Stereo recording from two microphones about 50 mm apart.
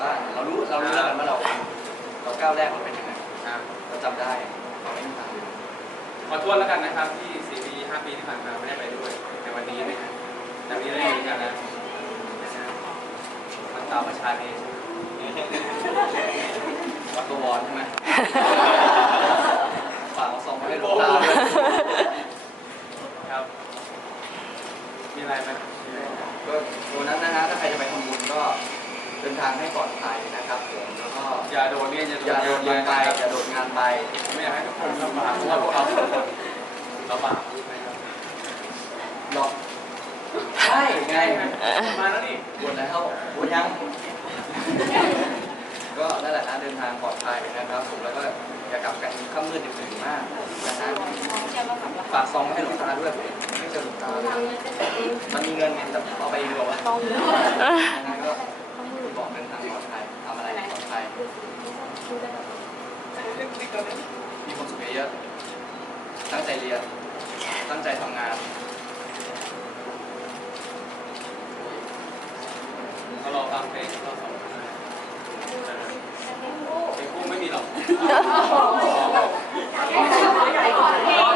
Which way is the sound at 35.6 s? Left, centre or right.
Left.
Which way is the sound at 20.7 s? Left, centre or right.
Centre.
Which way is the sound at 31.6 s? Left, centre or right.
Centre.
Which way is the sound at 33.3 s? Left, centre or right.
Centre.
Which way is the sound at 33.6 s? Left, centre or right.
Centre.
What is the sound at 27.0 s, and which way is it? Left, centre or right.
Speech, left.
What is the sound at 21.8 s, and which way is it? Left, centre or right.
Chuckle, centre.